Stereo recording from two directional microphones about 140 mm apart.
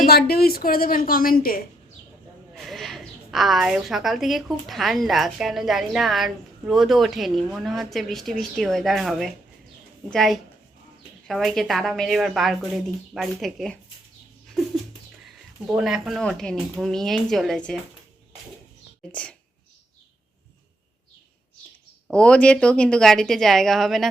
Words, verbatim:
Birthday wish করে দেবেন কমেন্টে। আর সকাল থেকে খুব ঠান্ডা, কেন জানি না, আর রোদও ওঠেনি, মনে হচ্ছে বৃষ্টি বৃষ্টি ওয়েদার হবে। যাই, সবাইকে তাড়া মেরে এবার বার করে দিই বাড়ি থেকে। বোন এখনো ওঠেনি, ঘুমিয়েই চলেছে। ও যেত, কিন্তু গাড়িতে জায়গা হবে না,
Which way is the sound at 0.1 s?
90° left.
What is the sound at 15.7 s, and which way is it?
Speech, 5° right (ahead or behind).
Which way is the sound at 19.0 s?
10° left (ahead or behind).